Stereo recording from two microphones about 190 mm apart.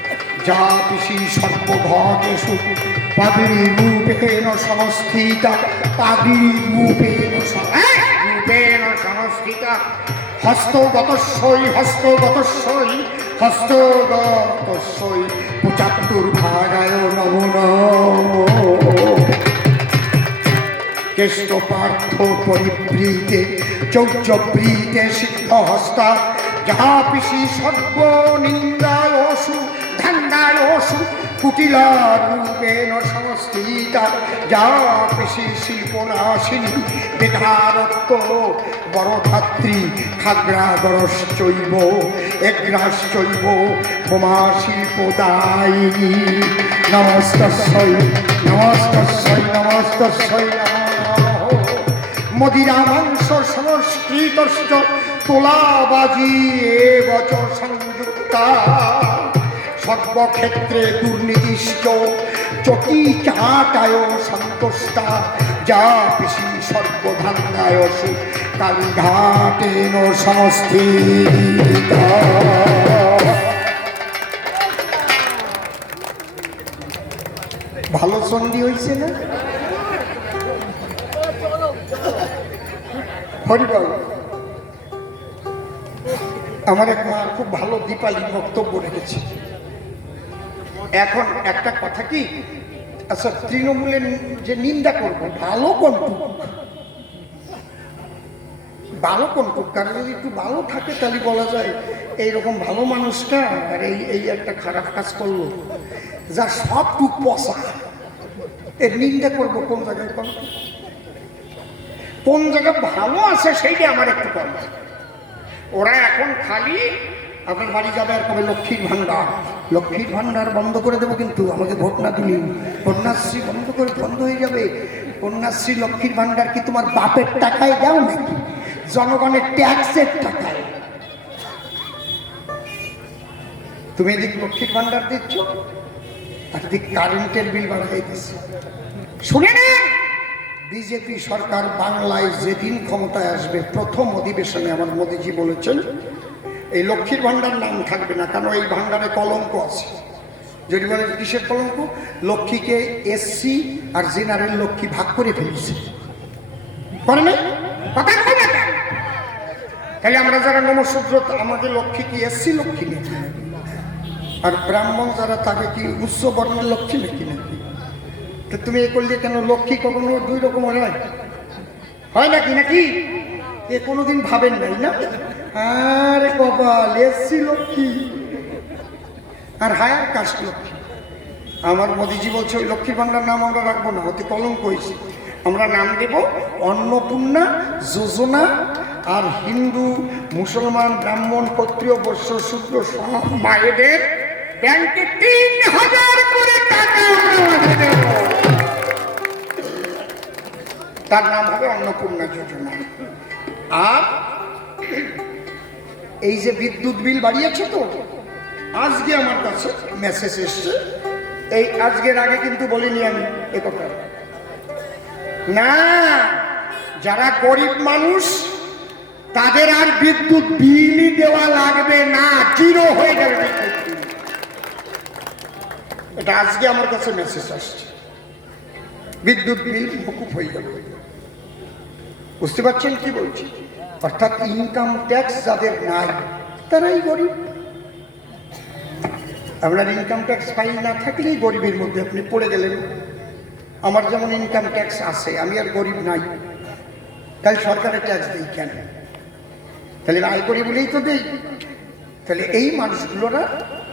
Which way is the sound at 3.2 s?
15° right (ahead or behind).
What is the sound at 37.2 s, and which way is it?
Music, 15° right (ahead or behind).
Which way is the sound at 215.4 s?
15° right (ahead or behind).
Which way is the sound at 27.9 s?
15° right (ahead or behind).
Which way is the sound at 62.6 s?
15° right (ahead or behind).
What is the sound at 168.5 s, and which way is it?
A man's voice, 15° right (ahead or behind).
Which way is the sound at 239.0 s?
15° right (ahead or behind).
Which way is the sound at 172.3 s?
15° right (ahead or behind).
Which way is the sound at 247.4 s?
15° right (ahead or behind).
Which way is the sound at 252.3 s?
15° right (ahead or behind).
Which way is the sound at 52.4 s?
15° right (ahead or behind).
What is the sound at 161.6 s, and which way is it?
A man's voice, 15° right (ahead or behind).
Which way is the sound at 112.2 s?
15° right (ahead or behind).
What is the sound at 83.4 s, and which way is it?
A man's voice, 15° right (ahead or behind).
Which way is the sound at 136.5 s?
15° right (ahead or behind).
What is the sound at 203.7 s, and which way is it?
A man's voice, 15° right (ahead or behind).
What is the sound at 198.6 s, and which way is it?
Music, 60° right (ahead or behind).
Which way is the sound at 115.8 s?
15° right (ahead or behind).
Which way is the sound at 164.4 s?
15° right (ahead or behind).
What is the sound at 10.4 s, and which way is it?
Music, 15° right (ahead or behind).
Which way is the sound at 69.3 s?
15° right (ahead or behind).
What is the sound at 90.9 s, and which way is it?
A woman's voice, 15° right (ahead or behind).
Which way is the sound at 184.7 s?
15° right (ahead or behind).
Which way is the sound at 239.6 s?
15° right (ahead or behind).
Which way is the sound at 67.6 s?
15° right (ahead or behind).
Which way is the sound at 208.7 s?
15° right (ahead or behind).